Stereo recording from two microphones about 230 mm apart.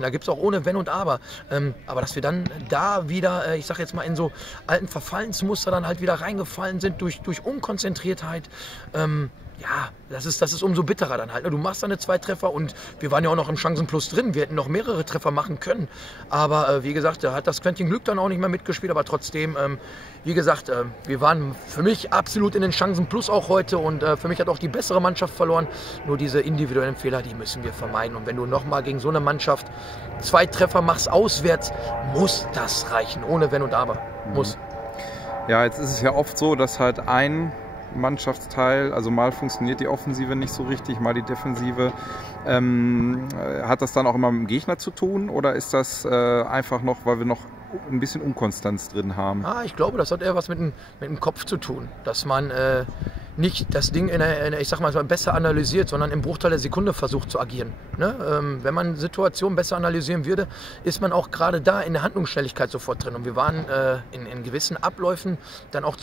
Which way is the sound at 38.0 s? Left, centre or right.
Centre.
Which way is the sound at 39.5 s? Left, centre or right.
Centre.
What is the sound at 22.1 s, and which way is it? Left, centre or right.
Speech, centre.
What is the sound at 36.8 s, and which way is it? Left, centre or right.
Mantra, centre.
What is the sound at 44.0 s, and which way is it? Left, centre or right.
Speech, centre.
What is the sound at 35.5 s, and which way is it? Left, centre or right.
Speech, centre.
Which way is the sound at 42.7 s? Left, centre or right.
Centre.